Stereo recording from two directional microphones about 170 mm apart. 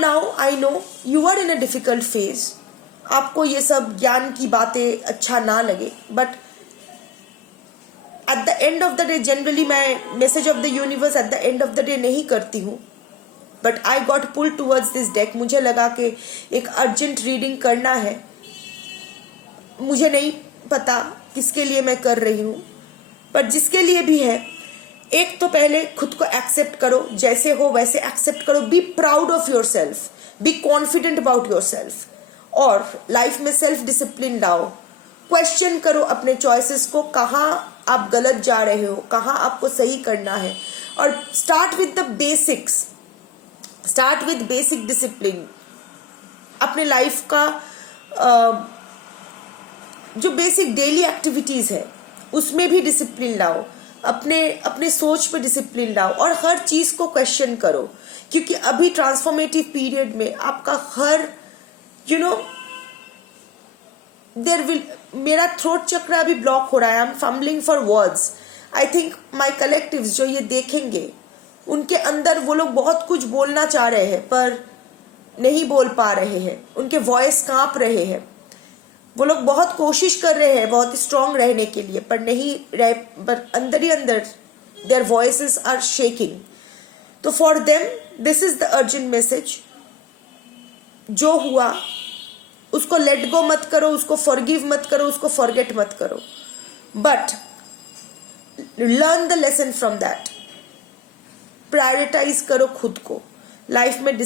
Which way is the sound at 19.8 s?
25° right (ahead or behind).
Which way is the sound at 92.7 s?
25° right (ahead or behind).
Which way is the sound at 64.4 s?
25° right (ahead or behind).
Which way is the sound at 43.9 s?
25° right (ahead or behind).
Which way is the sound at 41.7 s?
25° right (ahead or behind).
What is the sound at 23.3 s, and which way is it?
A woman's voice, 30° right (ahead or behind).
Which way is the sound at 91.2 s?
25° right (ahead or behind).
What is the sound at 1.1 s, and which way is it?
Speech, 25° right (ahead or behind).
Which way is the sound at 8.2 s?
30° right (ahead or behind).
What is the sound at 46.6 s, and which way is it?
A woman's voice, 25° right (ahead or behind).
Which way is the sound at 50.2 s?
25° right (ahead or behind).